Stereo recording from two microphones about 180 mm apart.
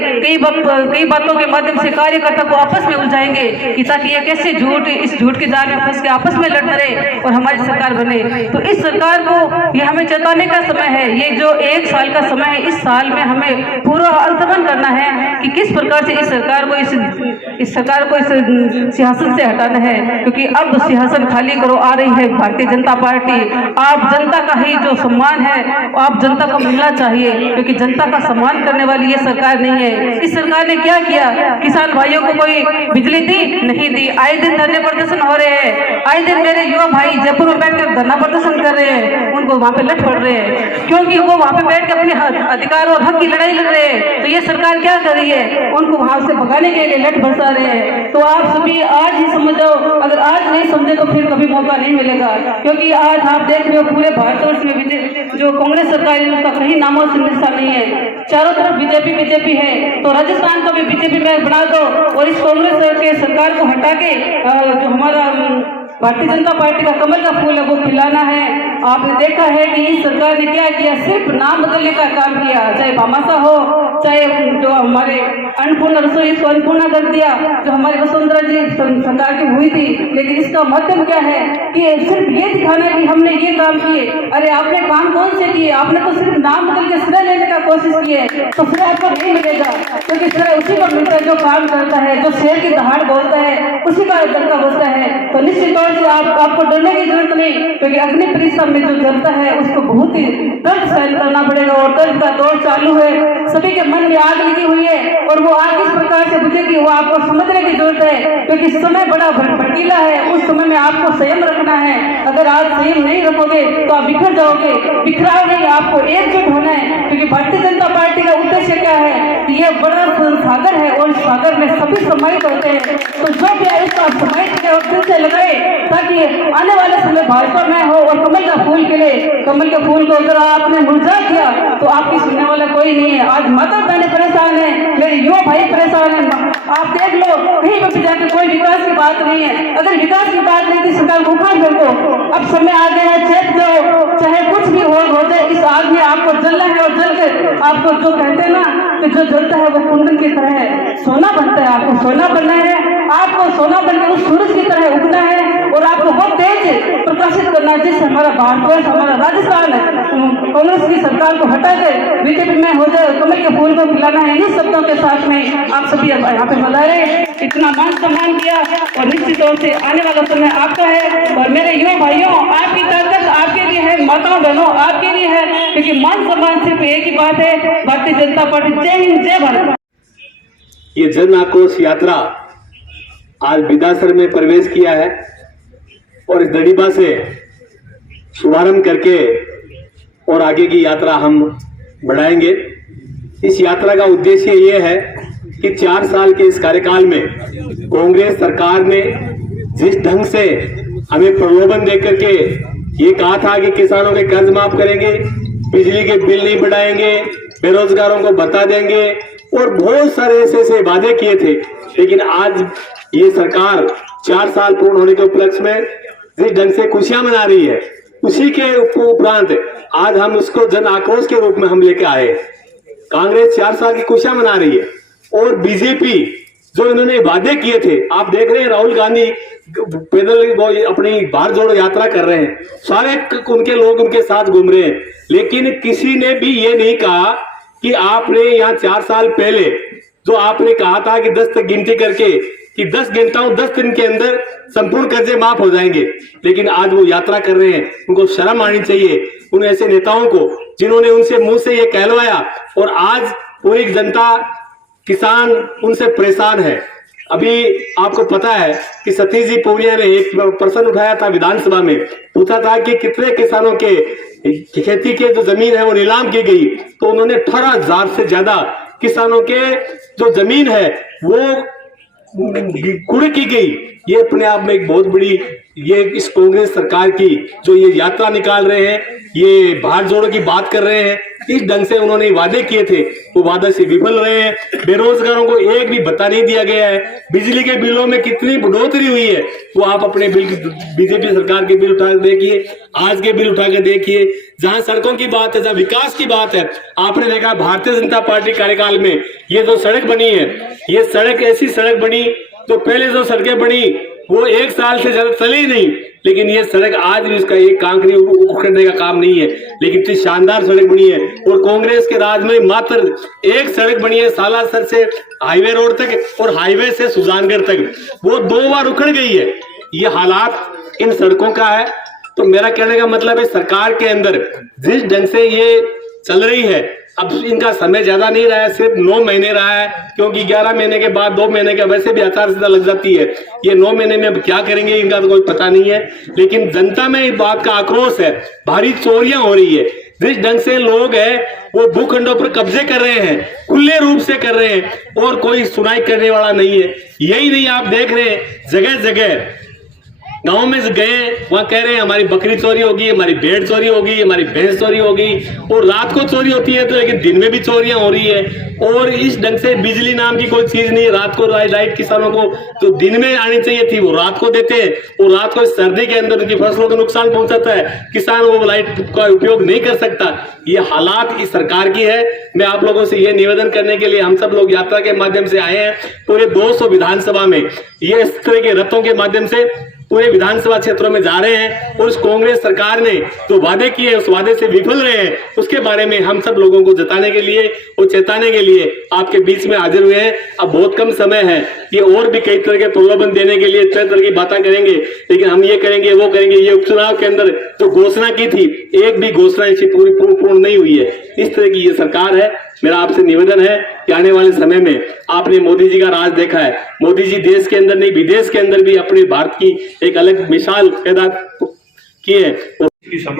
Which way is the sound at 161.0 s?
25° right (ahead or behind).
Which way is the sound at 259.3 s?
25° left (ahead or behind).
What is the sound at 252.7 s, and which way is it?
A man's voice, 30° left (ahead or behind).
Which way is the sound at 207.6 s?
30° left (ahead or behind).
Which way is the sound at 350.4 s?
30° left (ahead or behind).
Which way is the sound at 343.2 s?
30° left (ahead or behind).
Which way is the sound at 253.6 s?
30° left (ahead or behind).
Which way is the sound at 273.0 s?
30° left (ahead or behind).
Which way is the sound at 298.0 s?
40° left (ahead or behind).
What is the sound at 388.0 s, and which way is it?
A man's voice, 10° left (ahead or behind).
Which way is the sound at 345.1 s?
30° left (ahead or behind).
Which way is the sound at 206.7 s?
30° left (ahead or behind).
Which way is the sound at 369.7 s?
30° left (ahead or behind).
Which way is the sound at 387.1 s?
30° left (ahead or behind).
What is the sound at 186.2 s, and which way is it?
A man's voice, 30° left (ahead or behind).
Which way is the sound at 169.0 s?
30° right (ahead or behind).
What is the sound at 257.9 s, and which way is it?
A man's voice, 35° left (ahead or behind).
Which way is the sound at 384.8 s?
30° left (ahead or behind).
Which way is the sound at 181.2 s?
30° left (ahead or behind).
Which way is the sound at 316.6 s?
5° left (ahead or behind).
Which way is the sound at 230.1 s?
35° left (ahead or behind).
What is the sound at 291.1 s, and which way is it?
A man's voice, 25° left (ahead or behind).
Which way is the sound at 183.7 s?
30° left (ahead or behind).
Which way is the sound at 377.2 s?
30° left (ahead or behind).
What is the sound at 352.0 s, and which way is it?
A man's voice, 35° left (ahead or behind).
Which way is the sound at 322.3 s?
30° left (ahead or behind).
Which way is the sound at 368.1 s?
30° left (ahead or behind).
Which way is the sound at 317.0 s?
30° left (ahead or behind).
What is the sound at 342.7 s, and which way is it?
Speech, 10° left (ahead or behind).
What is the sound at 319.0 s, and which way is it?
Speech, 10° left (ahead or behind).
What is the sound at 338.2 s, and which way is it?
A man's voice, 30° left (ahead or behind).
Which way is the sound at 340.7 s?
30° left (ahead or behind).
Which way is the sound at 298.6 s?
40° left (ahead or behind).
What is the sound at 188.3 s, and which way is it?
A man's voice, 30° left (ahead or behind).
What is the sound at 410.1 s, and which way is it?
A man's voice, 10° left (ahead or behind).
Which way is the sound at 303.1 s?
30° left (ahead or behind).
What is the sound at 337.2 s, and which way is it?
A man's voice, 30° left (ahead or behind).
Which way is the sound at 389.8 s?
30° left (ahead or behind).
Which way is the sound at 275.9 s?
35° left (ahead or behind).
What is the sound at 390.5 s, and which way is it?
A man's voice, 35° left (ahead or behind).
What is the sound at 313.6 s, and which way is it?
A man's voice, 30° left (ahead or behind).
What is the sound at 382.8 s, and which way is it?
A man's voice, 10° left (ahead or behind).